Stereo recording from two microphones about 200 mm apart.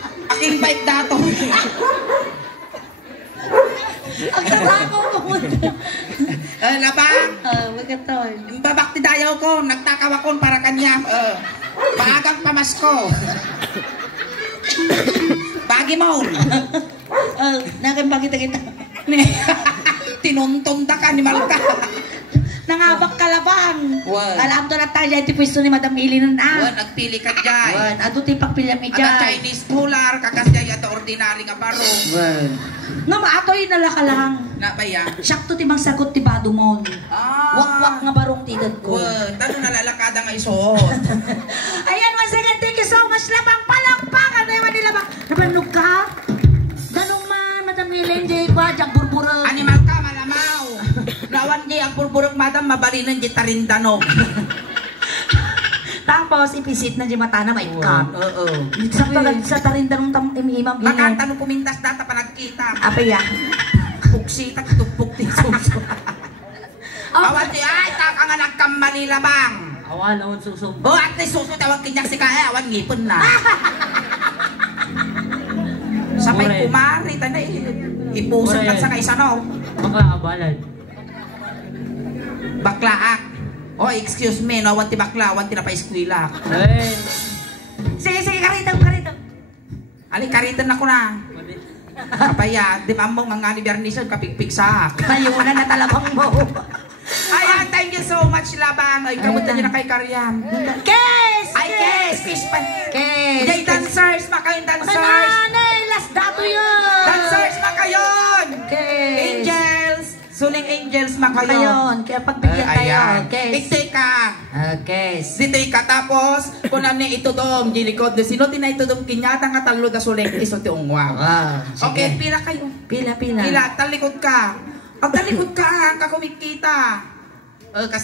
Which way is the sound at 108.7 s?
65° right (ahead or behind).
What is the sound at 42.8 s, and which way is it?
Child singing, 50° right (ahead or behind).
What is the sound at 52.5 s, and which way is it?
A woman's voice, 60° right (ahead or behind).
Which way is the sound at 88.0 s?
65° right (ahead or behind).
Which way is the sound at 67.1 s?
60° right (ahead or behind).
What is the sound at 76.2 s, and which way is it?
A woman's voice, 65° right (ahead or behind).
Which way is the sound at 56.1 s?
65° right (ahead or behind).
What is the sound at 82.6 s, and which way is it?
A woman's voice, 60° right (ahead or behind).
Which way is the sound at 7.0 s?
45° right (ahead or behind).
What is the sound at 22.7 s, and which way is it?
Music, 55° right (ahead or behind).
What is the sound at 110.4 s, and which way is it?
A woman's voice, 60° right (ahead or behind).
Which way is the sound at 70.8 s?
60° right (ahead or behind).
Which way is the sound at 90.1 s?
60° right (ahead or behind).